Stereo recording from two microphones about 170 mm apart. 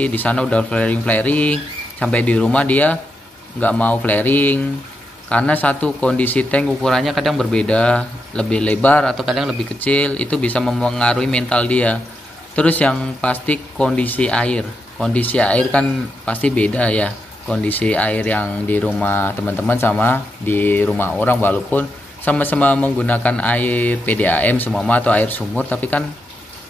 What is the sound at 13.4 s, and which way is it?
Speech, 5° left (ahead or behind).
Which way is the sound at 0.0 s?
10° left (ahead or behind).